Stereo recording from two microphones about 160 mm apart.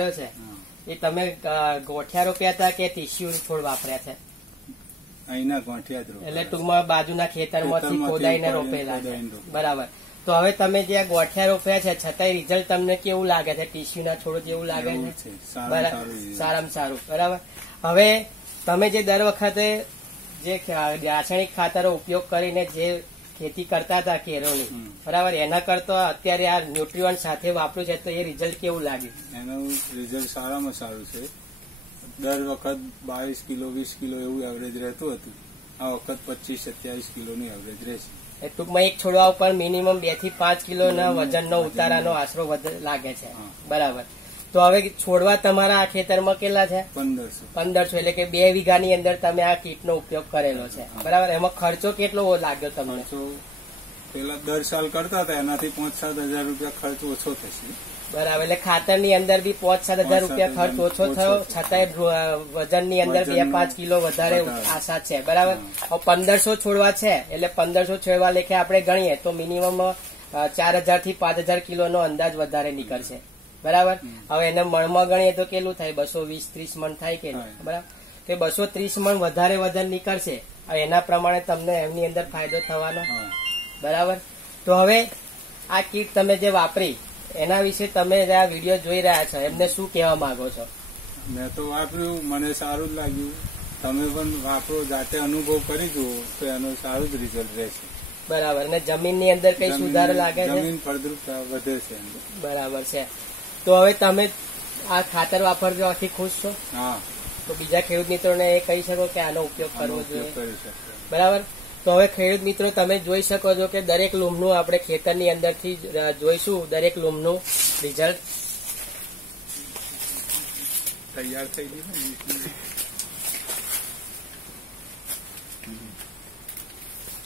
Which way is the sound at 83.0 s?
35° right (ahead or behind).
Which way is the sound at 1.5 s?
25° left (ahead or behind).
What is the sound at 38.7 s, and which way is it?
Speech, 20° left (ahead or behind).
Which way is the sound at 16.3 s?
15° left (ahead or behind).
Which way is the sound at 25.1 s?
15° left (ahead or behind).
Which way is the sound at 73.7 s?
15° left (ahead or behind).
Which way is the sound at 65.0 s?
15° left (ahead or behind).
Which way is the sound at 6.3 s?
20° left (ahead or behind).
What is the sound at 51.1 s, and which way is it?
Speech, 20° left (ahead or behind).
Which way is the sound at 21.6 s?
20° left (ahead or behind).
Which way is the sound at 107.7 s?
15° left (ahead or behind).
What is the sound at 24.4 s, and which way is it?
Speech, 40° left (ahead or behind).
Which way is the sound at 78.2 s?
15° left (ahead or behind).